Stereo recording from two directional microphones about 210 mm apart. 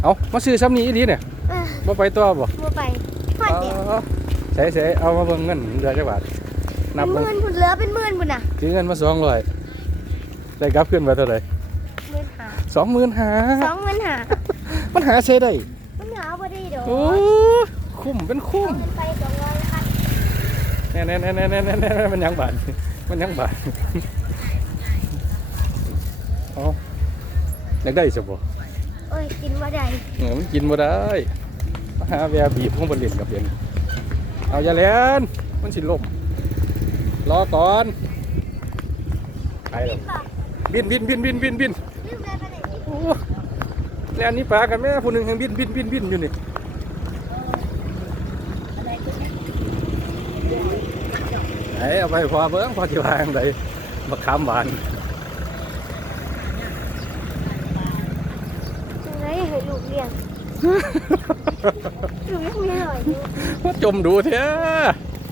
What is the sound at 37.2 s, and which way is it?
Speech, 20° right (ahead or behind).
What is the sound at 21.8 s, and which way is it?
Speech, 10° right (ahead or behind).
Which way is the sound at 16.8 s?
5° right (ahead or behind).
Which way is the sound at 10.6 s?
15° right (ahead or behind).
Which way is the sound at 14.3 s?
10° right (ahead or behind).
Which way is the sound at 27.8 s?
15° right (ahead or behind).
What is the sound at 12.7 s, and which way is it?
Speech, 15° right (ahead or behind).